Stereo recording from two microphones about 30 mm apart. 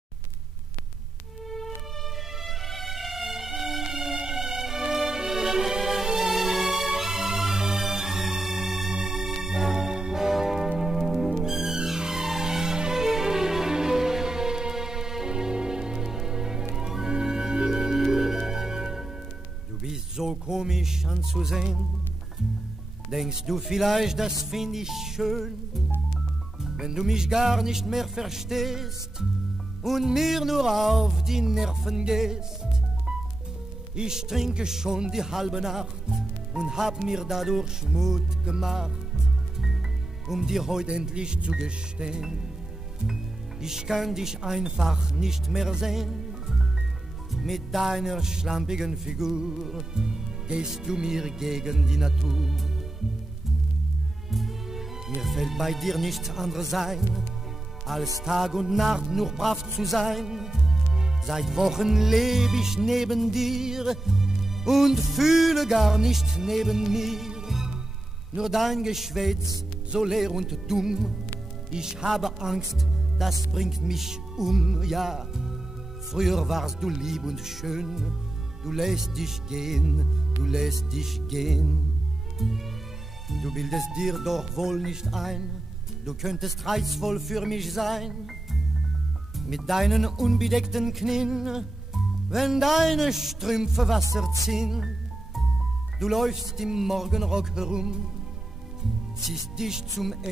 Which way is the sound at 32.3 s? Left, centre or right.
Right.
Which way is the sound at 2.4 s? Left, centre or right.
Centre.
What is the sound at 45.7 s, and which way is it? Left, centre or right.
Speech, centre.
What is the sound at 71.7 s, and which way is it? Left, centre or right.
Speech, right.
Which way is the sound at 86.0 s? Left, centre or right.
Centre.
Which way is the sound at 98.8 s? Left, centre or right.
Centre.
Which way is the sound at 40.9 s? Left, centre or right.
Right.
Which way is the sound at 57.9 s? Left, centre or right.
Centre.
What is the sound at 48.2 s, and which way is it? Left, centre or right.
Music, centre.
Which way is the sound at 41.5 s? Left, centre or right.
Right.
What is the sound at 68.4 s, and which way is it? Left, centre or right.
Music, centre.